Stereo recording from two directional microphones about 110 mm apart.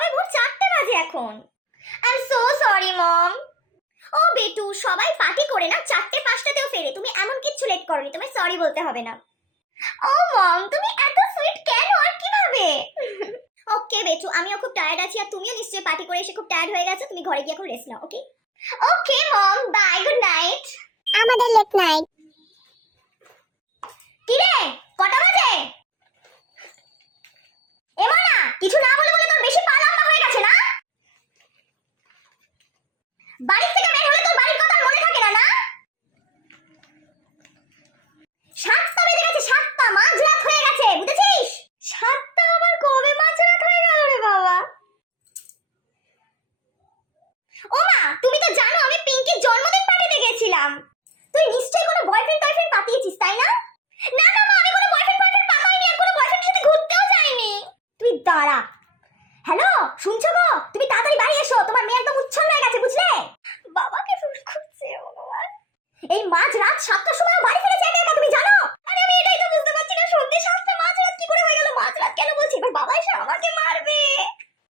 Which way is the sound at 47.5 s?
50° left (ahead or behind).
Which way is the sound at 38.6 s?
15° left (ahead or behind).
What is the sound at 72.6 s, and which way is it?
Wail, 45° left (ahead or behind).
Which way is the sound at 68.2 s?
15° left (ahead or behind).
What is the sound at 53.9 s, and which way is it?
Giggle, 50° left (ahead or behind).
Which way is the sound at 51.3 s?
20° left (ahead or behind).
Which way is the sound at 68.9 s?
50° left (ahead or behind).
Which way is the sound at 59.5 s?
15° left (ahead or behind).